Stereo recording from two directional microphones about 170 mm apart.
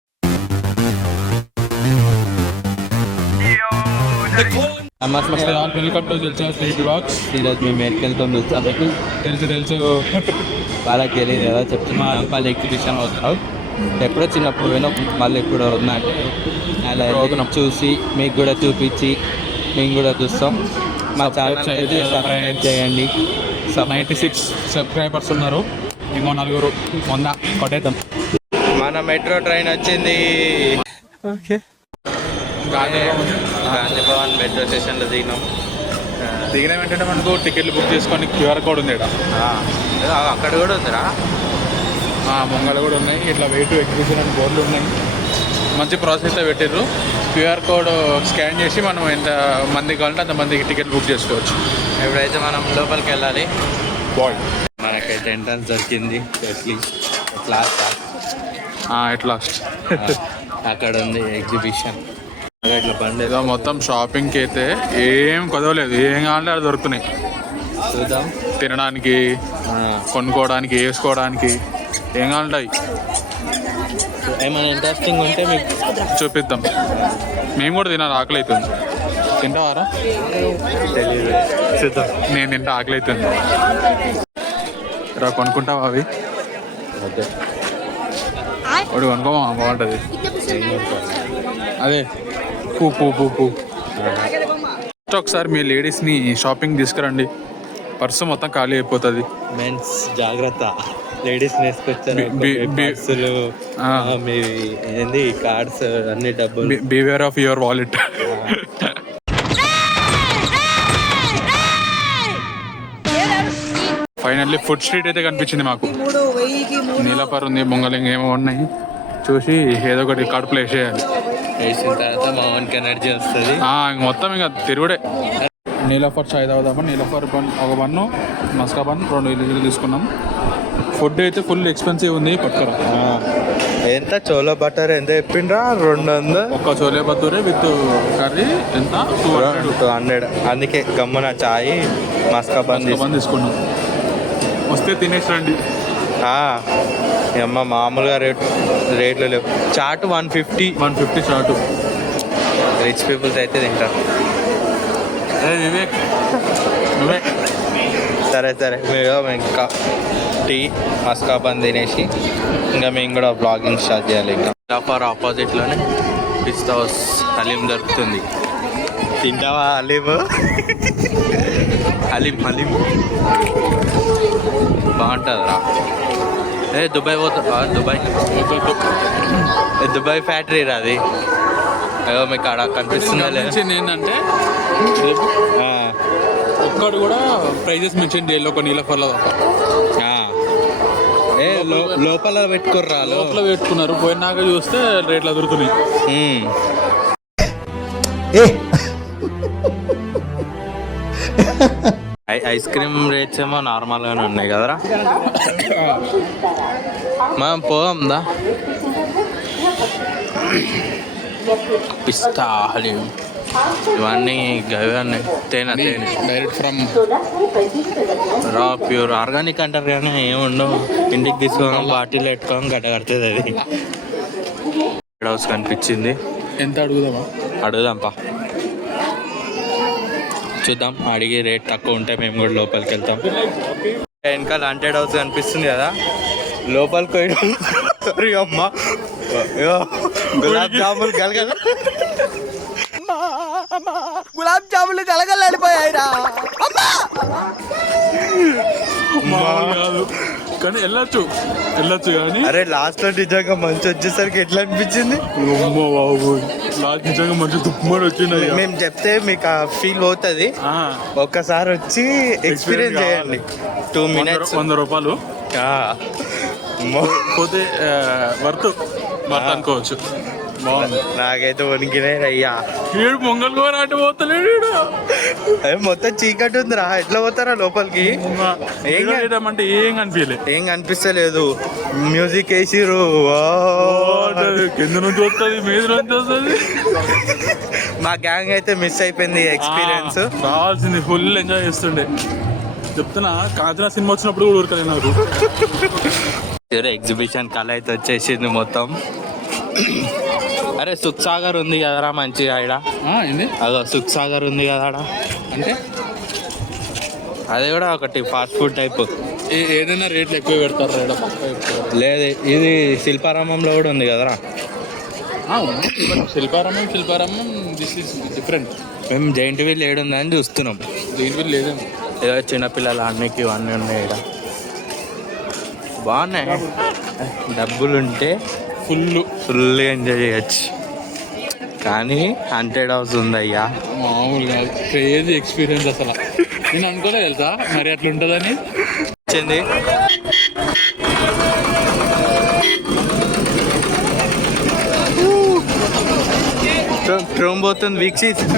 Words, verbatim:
నమస్తే welcome to తెలుసు speed blogs. ఈరోజు మేము ఎక్కడికి వెళ్తాం మీకు తెలుసు తెలుసు వాళ్ళకి తెలియదు కదా చెప్తున్నా. వాళ్ళ ఎగ్జిబిషన్ అవుతాం ఎప్పుడో చిన్నప్పుడు పోయినా మళ్ళీ ఎప్పుడు ఉందంటే అలా చూసి మీకు కూడా చూపించి మేము కూడా చూస్తాం. మా ఛానల్ సబ్స్క్రైబ్ చేయండి. నైంటీ సిక్స్ సబ్స్క్రైబర్స్ ఉన్నారు, ఇంకో నలుగురు వంద కొట్టేద్దాం. మన మెట్రో ట్రైన్ వచ్చింది. ఓకే గాంధీ భవన్ మెట్రో స్టేషన్లో దిగినాం. దిగినాం ఏంటంటే మనకు టికెట్లు బుక్ చేసుకొని క్యూఆర్ కోడ్ ఉంది. అక్కడ కూడా ఉందిరా, ముంగలు కూడా ఉన్నాయి. ఇట్లా వెయిట్ ఎగ్జిబిషన్ అని బోర్డులు ఉన్నాయి. మంచి ప్రాసెస్లో పెట్టిర్రు. క్యూఆర్ కోడ్ స్కాన్ చేసి మనం ఎంత మందికి కావాలంటే అంత మందికి టికెట్ బుక్ చేసుకోవచ్చు. ఎప్పుడైతే మనం లోపలికి వెళ్ళాలి. బాయ్ మనకైతే ఎంట్రన్స్ దొరికింది. లాస్ట్ ఎట్ లాస్ట్ అక్కడ ఉంది ఎగ్జిబిషన్. ఇట్లా బండి మొత్తం షాపింగ్కి అయితే ఏం కొదవలేదు, ఏం కావాలంటే అది దొరుకుతున్నాయి. చూద్దాం. తినడానికి, కొనుక్కోవడానికి, వేసుకోవడానికి ఏం కావాలంటాయి. ఏమైనా ఇంట్రెస్టింగ్ ఉంటే మీకు చూపిద్దాం. మేము కూడా తినాలి, ఆకలి అవుతుంది. తింటావారా? తెలియదు, చూద్దాం. నేను తింటా, ఆకలి అవుతుంది. రా కొనుక్కుంటావా? అవి ఒకటి కొనుక్కోమా, బాగుంటుంది. అదే పూ పూ పూ పూ ఒకసారి మీ లేడీస్ని షాపింగ్ తీసుకురండి, పర్సు మొత్తం ఖాళీ అయిపోతుంది. మెన్స్ జాగ్రత్త, లేడీస్ వేసుకొచ్చారు. మీ ఏంది కార్డ్స్ అన్ని డబ్బులు. Beware of your wallet. Finally food street అయితే కనిపించింది మాకు. నీలపర్ ఉంది, బొంగలింగ్ ఏమో ఉన్నాయి. చూసి ఏదో ఒకటి కడుపులో వేసేయాలి. వేసిన తర్వాత మా వానికి ఎనర్జీ వస్తుంది. మొత్తం ఇంకా తిరుగుడే. నీలఫర్ చాయ్ తాగుదామని నీలఫర్ బన్ ఒక బన్ను, మస్కా బన్ రెండు ఇల్లు తీసుకున్నాం. ఫుడ్ అయితే ఫుల్ ఎక్స్పెన్సివ్ ఉంది. పట్టుకురా. ఎంత చోలో బటర్ ఎంత చెప్పిండ్రా? రెండు వందలు ఒక్క చోలే బతూరే విత్ కర్రీ ఎంత? టూ హండ్రెడ్ టూ హండ్రెడ్ అందుకే గమ్మున చాయ్ మస్కా బన్ తీసుకున్నాం. వస్తే తినేసి రండి. అమ్మ మామూలుగా రేట్ రేట్లు లేవు. చాటు వన్ ఫిఫ్టీ వన్ ఫిఫ్టీ చాటు. రిచ్ పీపుల్స్ అయితే తింటారు. వివేక్ నువ్వే సరే సరే మీరు ఇంకా టీ మస్కా బన్ తినేసి ఇంకా మేము కూడా బ్లాగింగ్ స్టార్ట్ చేయాలి. ఇంకా లాఫర్ ఆపోజిట్లోనే పిస్తా హౌస్ హలీం దొరుకుతుంది. తింటావా హలీం? హలీం హలీం బాగుంటుందిరా. ఏ దుబాయ్ పోతా? దుబాయ్ దుబాయ్ ఫ్యాక్టరీ రా అది. అదో మీకు అక్కడ కనిపిస్తుందా? ఏంటంటే ఒక్కడు కూడా ప్రైజెస్ మెన్షన్ చేయలేదు ఒక నీలఫర్లో ఏ లోపల పెట్టుకుర్రా లోపల పెట్టుకున్నారు పోయినాక చూస్తే రేట్లు అదురుతున్నాయి ఐస్ క్రీమ్ రేట్స్ ఏమో నార్మల్ గానే ఉన్నాయి కదరా మనం పోదా పిస్తా హలీం ఇవన్నీ గవన్నీ తేనె తేనె డైరెక్ట్ ఫ్రమ్ రా ప్యూర్ ఆర్గానిక్ అంటారు కానీ ఏముండవు ఇంటికి తీసుకోవడం బాటిల్ పెట్టుకోవడం గడ్డ కడుతుంది అది హౌస్ కనిపించింది ఎంత అడుగుదామా అడుగుదాంపా చూద్దాం అడిగి రేట్ తక్కువ ఉంటే మేము కూడా లోపలికి వెళ్తాం వెనకాల హంటెడ్ హౌస్ కనిపిస్తుంది కదా లోపలికి పోయి అమ్మ గులాబ్ జాములు కలగల గులాబ్ జాములు కలగలాడిపోయాయిరా కానీ వెళ్ళొచ్చు వెళ్ళొచ్చు కానీ అరే లాస్ట్ లో నిజంగా మంచి వచ్చేసరికి ఎట్లా అనిపించింది లాస్ట్ నిజంగా మంచి దుప్పమని వచ్చింది మేము చెప్తే మీకు ఆ ఫీల్ అవుతుంది ఒక్కసారి వచ్చి ఎక్స్పీరియన్స్ చేయండి టూ మినిట్స్ వంద రూపాయలు పోతే వర్త్ వర్త్ అనుకోవచ్చు నాకైతే వణికినాయి అయ్యా ఏడు పొంగల్ కూర అటు పోతలేడు మొత్తం చీకటి ఉందిరా ఎట్లా పోతారా లోపలికి అంటే ఏం కనిపించలేదు ఏం కనిపిస్తలేదు మ్యూజిక్ వేసిరు కింద నుంచి వస్తుంది మీద నుంచి వస్తుంది మా గ్యాంగ్ అయితే మిస్ అయిపోయింది ఎక్స్పీరియన్స్ రావాల్సింది ఫుల్ ఎంజాయ్ చేస్తుండే చెప్తున్నా కాంచనా సినిమా వచ్చినప్పుడు కూడా ఊరుకలేనారు ఎగ్జిబిషన్ కళ అయితే వచ్చేసింది మొత్తం అరే సుఖ్ సాగర్ ఉంది కదరా మంచిగా ఆడ అదో సుఖ్ సాగర్ ఉంది కదా అంటే అది కూడా ఒకటి ఫాస్ట్ ఫుడ్ టైప్ ఏదైనా రేట్లు ఎక్కువ పెడతారు లేదు ఇది శిల్పారామంలో కూడా ఉంది కదరా Shilparamam Shilparamam this is different మేము జైంట్ వీల్ ఏడుంది అని చూస్తున్నాం జైంట్ వీల్ లేదేమో ఏదో చిన్నపిల్లలు అన్నికి ఇవన్నీ ఉన్నాయి ఇక్కడ బాగున్నాయి డబ్బులు ఉంటే ఫుల్ ఫుల్ ఎంజాయ్ చేయొచ్చు కానీ హంటెడ్ హౌస్ ఉందయ్యా మామూలుగా క్రేజీ ఎక్స్పీరియన్స్ అసలు నేను అనుకోలే తెలుసా మరి అట్లా ఉంటుందని వచ్చింది ట్రోమ్ పోతుంది వీక్షి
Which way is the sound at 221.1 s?
30° left (ahead or behind).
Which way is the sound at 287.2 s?
15° left (ahead or behind).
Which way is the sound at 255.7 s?
20° right (ahead or behind).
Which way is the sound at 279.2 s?
10° right (ahead or behind).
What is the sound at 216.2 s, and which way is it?
Speech, 65° left (ahead or behind).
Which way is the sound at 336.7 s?
60° left (ahead or behind).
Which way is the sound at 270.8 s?
20° left (ahead or behind).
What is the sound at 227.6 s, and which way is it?
Speech, 35° left (ahead or behind).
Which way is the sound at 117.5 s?
Centre (ahead or behind).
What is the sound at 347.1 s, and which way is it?
Speech, centre (ahead or behind).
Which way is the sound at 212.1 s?
30° left (ahead or behind).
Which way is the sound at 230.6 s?
70° left (ahead or behind).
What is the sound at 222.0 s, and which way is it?
Speech, 50° left (ahead or behind).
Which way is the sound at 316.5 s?
55° left (ahead or behind).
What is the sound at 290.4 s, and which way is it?
A man's voice, 15° right (ahead or behind).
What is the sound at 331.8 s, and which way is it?
Speech, 25° left (ahead or behind).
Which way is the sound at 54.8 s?
60° left (ahead or behind).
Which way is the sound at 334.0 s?
70° left (ahead or behind).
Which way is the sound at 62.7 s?
50° right (ahead or behind).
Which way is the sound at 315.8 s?
70° left (ahead or behind).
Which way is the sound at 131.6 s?
20° right (ahead or behind).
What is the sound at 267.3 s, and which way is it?
Speech, 20° right (ahead or behind).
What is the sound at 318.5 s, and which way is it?
A man's voice, 50° left (ahead or behind).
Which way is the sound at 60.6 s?
60° left (ahead or behind).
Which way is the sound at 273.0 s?
5° right (ahead or behind).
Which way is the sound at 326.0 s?
10° right (ahead or behind).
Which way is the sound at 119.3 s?
15° left (ahead or behind).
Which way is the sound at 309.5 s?
70° left (ahead or behind).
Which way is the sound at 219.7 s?
40° left (ahead or behind).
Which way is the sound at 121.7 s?
60° left (ahead or behind).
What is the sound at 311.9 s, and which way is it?
Speech, 70° left (ahead or behind).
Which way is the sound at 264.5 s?
15° right (ahead or behind).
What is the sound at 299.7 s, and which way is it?
A man's voice, 45° left (ahead or behind).